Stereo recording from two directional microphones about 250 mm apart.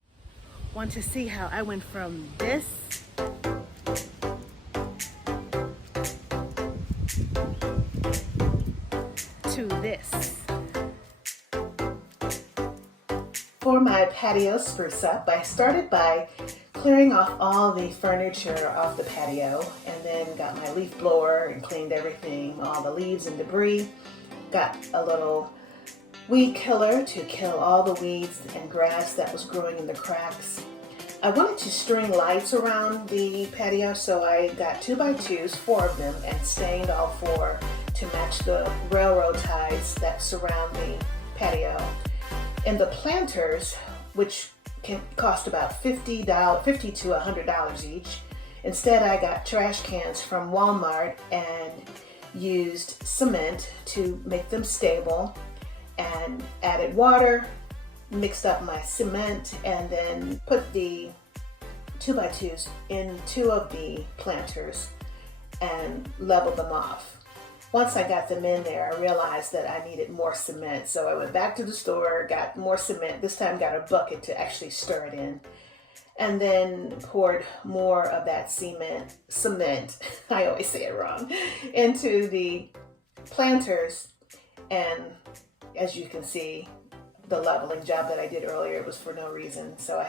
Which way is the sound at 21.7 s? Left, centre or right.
Centre.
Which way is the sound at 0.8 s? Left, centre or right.
Centre.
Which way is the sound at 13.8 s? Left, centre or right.
Centre.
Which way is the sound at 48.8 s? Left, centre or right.
Left.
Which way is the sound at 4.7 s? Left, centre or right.
Centre.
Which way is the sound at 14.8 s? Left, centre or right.
Left.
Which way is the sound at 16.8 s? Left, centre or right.
Left.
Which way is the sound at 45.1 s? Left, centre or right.
Left.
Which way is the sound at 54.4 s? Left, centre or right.
Centre.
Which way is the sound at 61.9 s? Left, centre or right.
Left.